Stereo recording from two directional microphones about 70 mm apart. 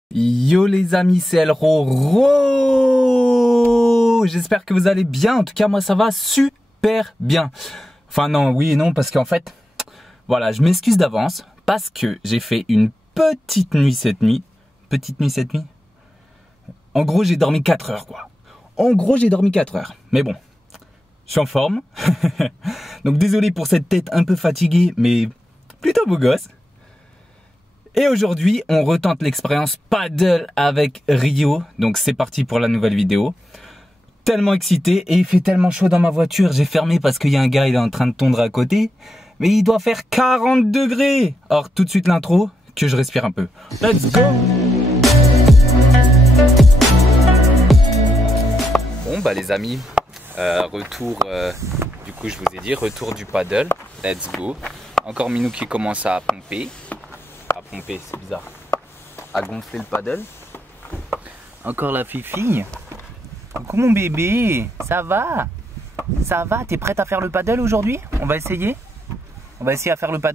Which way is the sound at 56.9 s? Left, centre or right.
Left.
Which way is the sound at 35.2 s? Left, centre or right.
Centre.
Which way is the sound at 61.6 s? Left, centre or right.
Right.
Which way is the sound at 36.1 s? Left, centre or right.
Centre.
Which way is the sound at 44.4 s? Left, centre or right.
Centre.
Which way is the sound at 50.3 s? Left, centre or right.
Centre.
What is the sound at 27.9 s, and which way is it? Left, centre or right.
Speech, centre.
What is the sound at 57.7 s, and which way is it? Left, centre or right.
Speech, centre.